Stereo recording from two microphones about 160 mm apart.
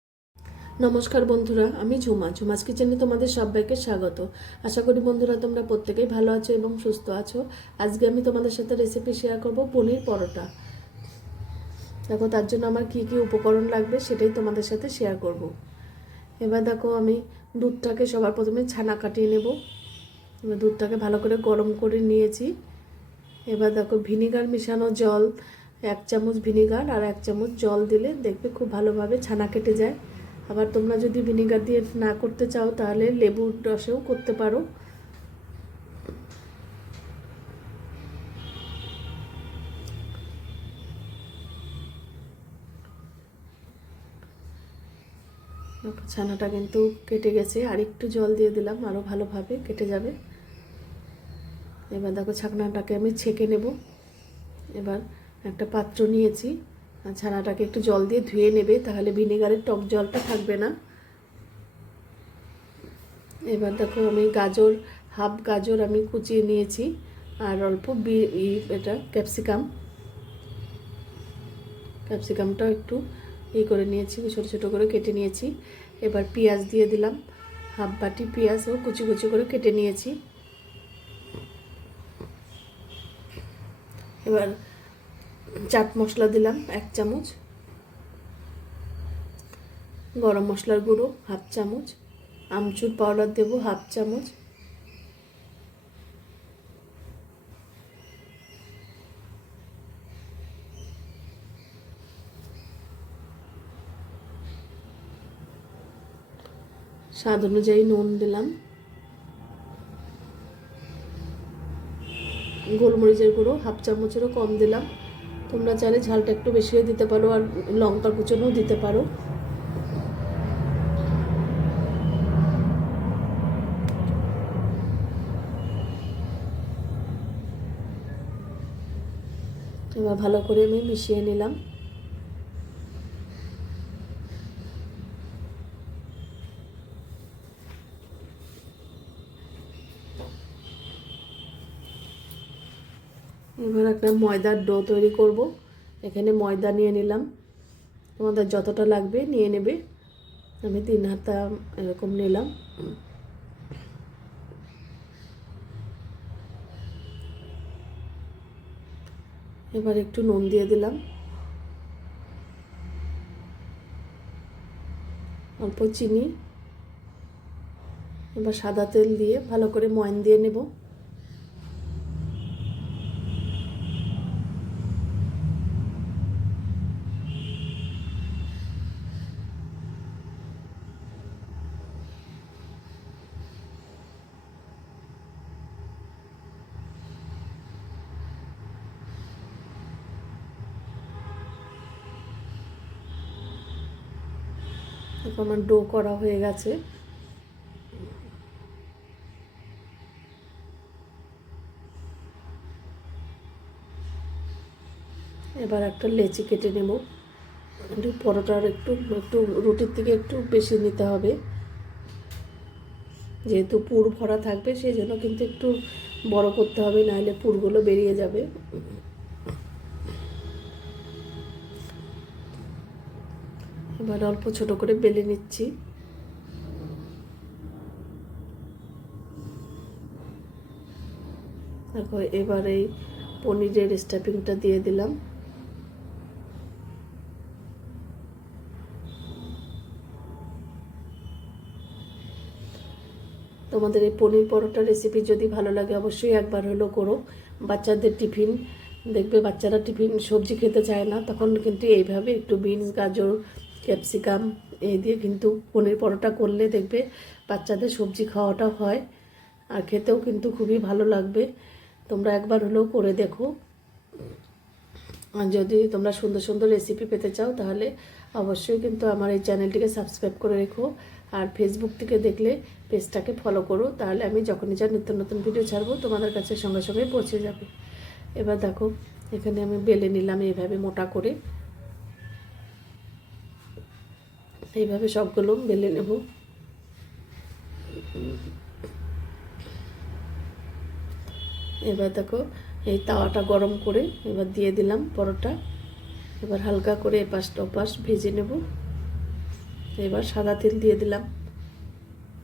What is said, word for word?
নমস্কার বন্ধুরা, আমি ঝুমা ঝুমাস কিচেনে তোমাদের সবাইকে স্বাগত। আশা করি বন্ধুরা তোমরা প্রত্যেকেই ভালো আছো এবং সুস্থ আছো। আজকে আমি তোমাদের সাথে রেসিপি শেয়ার করব পনির পরোটা। দেখো তার জন্য আমার কি কি উপকরণ লাগবে সেটাই তোমাদের সাথে শেয়ার করব। এবার দেখো আমি দুধটাকে সবার প্রথমে ছানা কাটিয়ে নেব। এবার দুধটাকে ভালো করে গরম করে নিয়েছি। এবার দেখো ভিনিগার মেশানো জল, এক চামচ ভিনিগার আর এক চামচ জল দিলে দেখবে খুব ভালোভাবে ছানা কেটে যায়। আবার তোমরা যদি ভিনিগার দিয়ে না করতে চাও তাহলে লেবুর রসেও করতে পারো। ছানাটা কিন্তু কেটে গেছে, আর একটু জল দিয়ে দিলাম, আরও ভালোভাবে কেটে যাবে। এবার দেখো ছানাটাকে আমি ছেঁকে নেব। এবার একটা পাত্র নিয়েছি, আর ছানাটাকে একটু জল দিয়ে ধুয়ে নেবে, তাহলে ভিনেগারের টক জলটা থাকবে না। এবার দেখো আমি গাজর, হাফ গাজর আমি কুচিয়ে নিয়েছি, আর অল্প বি এটা ক্যাপসিকাম ক্যাপসিকামটা একটু ই করে নিয়েছি, ছোটো ছোটো করে কেটে নিয়েছি। এবার পেঁয়াজ দিয়ে দিলাম, হাফ বাটি পেঁয়াজও কুচি কুচি করে কেটে নিয়েছি। এবার চাট মশলা দিলাম এক চামচ, গরম মশলার গুঁড়ো হাফ চামচ, আমচুর পাউডার দেবো হাফ চামচ, স্বাদ অনুযায়ী নুন দিলাম, গোলমরিচের গুঁড়ো হাফ চামচেরও কম দিলাম। তোমরা চাইলে ঝালটা একটু বেশিও দিতে পারো, আর লঙ্কা কুচোও দিতে পারো। এবার ভালো করে আমি মিশিয়ে নিলাম। এবার একটা ময়দার ডো তৈরি করব। এখানে ময়দা নিয়ে নিলাম, তোমাদের যতটা লাগবে নিয়ে নেবে। আমি তিন হাতা এরকম নিলাম। এবার একটু নুন দিয়ে দিলাম, অল্প চিনি, এবার সাদা তেল দিয়ে ভালো করে ময়ান দিয়ে নেব। আমার ডো করা হয়ে গেছে। এবার একটা লেচি কেটে নেব। একটু পরোটার একটু একটু রুটির থেকে একটু বেশি নিতে হবে, যেহেতু পুর ভরা থাকবে সেই জন্য কিন্তু একটু বড় করতে হবে, নাহলে পুরগুলো বেরিয়ে যাবে। এবার অল্প ছোট করে বেলে নিচ্ছি। দেখো এবার এই পনিরের স্টাফিংটা দিয়ে দিলাম। তোমাদের এই পনির পরোটা রেসিপি যদি ভালো লাগে অবশ্যই একবার হলো করো। বাচ্চাদের টিফিন দেখবে, বাচ্চারা টিফিন সবজি খেতে চায় না, তখন কিন্তু এইভাবে একটু বিনস, গাজর, ক্যাপসিকাম এই দিয়ে কিন্তু পনির পরোটা করলে দেখবে বাচ্চাদের সবজি খাওয়াটা হয়, আর খেতেও কিন্তু খুবই ভালো লাগবে। তোমরা একবার হলেও করে দেখো। আর যদি তোমরা সুন্দর সুন্দর রেসিপি পেতে চাও তাহলে অবশ্যই কিন্তু আমার এই চ্যানেলটিকে সাবস্ক্রাইব করে রেখো, আর ফেসবুক থেকে দেখলে পেজটাকে ফলো করো, তাহলে আমি যখনই যা নতুন নতুন ভিডিও ছাড়বো তোমাদের কাছে সঙ্গে সঙ্গে পৌঁছে যাবে। এবার দেখো এখানে আমি বেলে নিলাম এইভাবে মোটা করে, এইভাবে সবগুলো বেলে নেব। এবার দেখো এই তাওয়াটা গরম করে এবার দিয়ে দিলাম পরোটা। এবার হালকা করে এপাশ ওপাশ ভেজে নেব। এবার সাদা তেল দিয়ে দিলাম।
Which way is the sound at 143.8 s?
15° right (ahead or behind).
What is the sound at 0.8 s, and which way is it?
A woman's voice, 35° right (ahead or behind).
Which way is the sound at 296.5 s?
Centre (ahead or behind).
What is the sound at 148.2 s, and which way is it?
A woman's voice, 15° right (ahead or behind).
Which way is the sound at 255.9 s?
5° right (ahead or behind).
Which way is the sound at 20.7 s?
20° right (ahead or behind).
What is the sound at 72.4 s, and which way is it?
A woman's voice, 5° right (ahead or behind).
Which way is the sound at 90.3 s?
5° right (ahead or behind).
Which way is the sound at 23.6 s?
20° right (ahead or behind).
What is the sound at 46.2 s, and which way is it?
A woman's voice, 10° right (ahead or behind).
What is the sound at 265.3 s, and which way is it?
A woman's voice, 5° right (ahead or behind).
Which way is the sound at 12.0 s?
25° right (ahead or behind).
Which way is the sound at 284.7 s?
Centre (ahead or behind).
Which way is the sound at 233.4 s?
10° right (ahead or behind).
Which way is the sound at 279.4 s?
Centre (ahead or behind).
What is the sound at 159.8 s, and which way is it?
A woman's voice, 20° right (ahead or behind).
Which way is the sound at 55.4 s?
10° right (ahead or behind).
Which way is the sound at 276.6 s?
5° right (ahead or behind).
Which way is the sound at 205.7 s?
15° right (ahead or behind).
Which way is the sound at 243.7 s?
10° right (ahead or behind).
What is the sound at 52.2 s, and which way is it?
A woman's voice, 10° right (ahead or behind).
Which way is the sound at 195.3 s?
15° right (ahead or behind).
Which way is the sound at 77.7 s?
5° right (ahead or behind).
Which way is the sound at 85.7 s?
10° right (ahead or behind).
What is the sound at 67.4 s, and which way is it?
A woman's voice, 5° right (ahead or behind).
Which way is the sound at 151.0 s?
15° right (ahead or behind).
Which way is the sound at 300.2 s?
Centre (ahead or behind).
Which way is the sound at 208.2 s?
10° right (ahead or behind).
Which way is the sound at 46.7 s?
10° right (ahead or behind).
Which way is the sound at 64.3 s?
10° right (ahead or behind).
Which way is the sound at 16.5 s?
20° right (ahead or behind).